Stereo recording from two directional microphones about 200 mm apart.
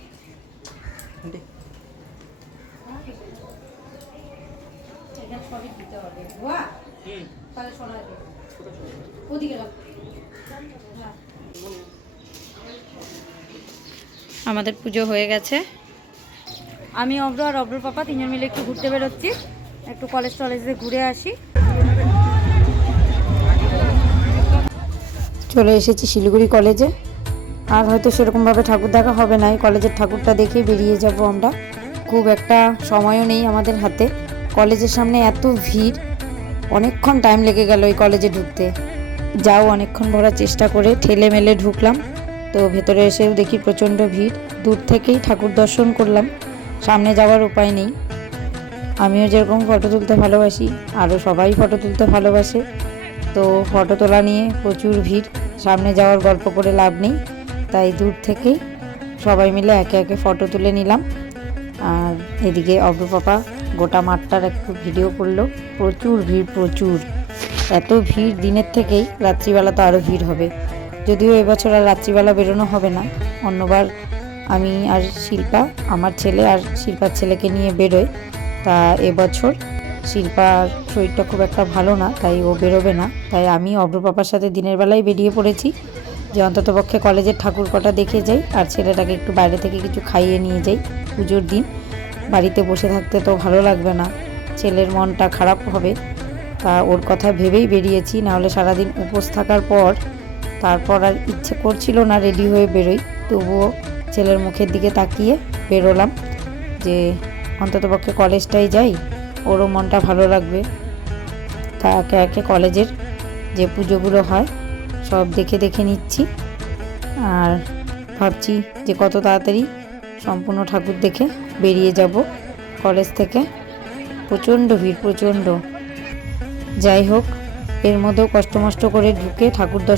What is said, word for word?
আমাদের পুজো হয়ে গেছে। আমি অব্র আর অব্রর পাপা তিনজন মিলে একটু ঘুরতে বেরোচ্ছি, একটু কলেজ টলেজে ঘুরে আসি। চলে এসেছি শিলিগুড়ি কলেজে। আর হয়তো সেরকমভাবে ঠাকুর দেখা হবে না, এই কলেজের ঠাকুরটা দেখে বেরিয়ে যাব আমরা। খুব একটা সময়ও নেই আমাদের হাতে। কলেজের সামনে এত ভিড়, অনেকক্ষণ টাইম লেগে গেল এই কলেজে ঢুকতে। যাও অনেকক্ষণ ভরার চেষ্টা করে ঠেলে মেলে ঢুকলাম, তো ভেতরে এসেও দেখি প্রচণ্ড ভিড়। দূর থেকেই ঠাকুর দর্শন করলাম, সামনে যাওয়ার উপায় নেই। আমিও যেরকম ফটো তুলতে ভালোবাসি, আরও সবাই ফটো তুলতে ভালোবাসে, তো ফটো তোলা নিয়ে প্রচুর ভিড়। সামনে যাওয়ার গল্প করে লাভ নেই, তাই দূর থেকেই সবাই মিলে একে একে ফটো তুলে নিলাম। আর এদিকে অব্র পাপা গোটা মাঠটার একটু ভিডিও করলো। প্রচুর ভিড়, প্রচুর। এত ভিড় দিনের থেকেই, রাত্রিবেলা তো আরও ভিড় হবে। যদিও এবছর আর রাত্রিবেলা বেরোনো হবে না, অন্যবার আমি আর শিল্পা, আমার ছেলে আর শিল্পার ছেলেকে নিয়ে বেরোয়। তা এবছর শিল্পার শরীরটা খুব একটা ভালো না, তাই ও বেরোবে না। তাই আমি অব্র পাপার সাথে দিনের বেলায় বেরিয়ে পড়েছি, যে অন্ততপক্ষে কলেজের ঠাকুর কটা দেখে যাই আর ছেলেটাকে একটু বাইরে থেকে কিছু খাইয়ে নিয়ে যাই। পুজোর দিন বাড়িতে বসে থাকতে তো ভালো লাগবে না, ছেলের মনটা খারাপ হবে। তা ওর কথা ভেবেই বেরিয়েছি, নাহলে সারাদিন উপোস থাকার পর তারপর আর ইচ্ছে করছিল না রেডি হয়ে বেরোই। তবুও ছেলের মুখের দিকে তাকিয়ে বেরোলাম, যে অন্ততপক্ষে কলেজটাই যাই, ওরও মনটা ভালো লাগবে। তা একে একে কলেজের যে পুজোগুলো হয় সব দেখে দেখে নিচ্ছি, আর ভাবছি যে কত তাড়াতাড়ি সম্পূর্ণ ঠাকুর দেখে বেরিয়ে যাব কলেজ থেকে। প্রচণ্ড ভিড়, প্রচণ্ড। যাই হোক, এর মধ্যেও কষ্ট মষ্ট করে ঢুকে ঠাকুর দর্শন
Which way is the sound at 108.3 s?
35° right (ahead or behind).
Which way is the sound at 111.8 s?
40° right (ahead or behind).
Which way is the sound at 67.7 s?
35° right (ahead or behind).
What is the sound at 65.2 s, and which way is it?
Speech, 20° right (ahead or behind).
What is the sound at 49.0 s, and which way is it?
Speech, 40° right (ahead or behind).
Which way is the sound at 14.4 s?
Centre (ahead or behind).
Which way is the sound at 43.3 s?
40° right (ahead or behind).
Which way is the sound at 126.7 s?
40° right (ahead or behind).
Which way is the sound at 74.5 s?
40° right (ahead or behind).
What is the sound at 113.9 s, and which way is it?
Speech, 35° right (ahead or behind).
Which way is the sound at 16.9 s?
10° left (ahead or behind).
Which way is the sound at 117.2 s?
35° right (ahead or behind).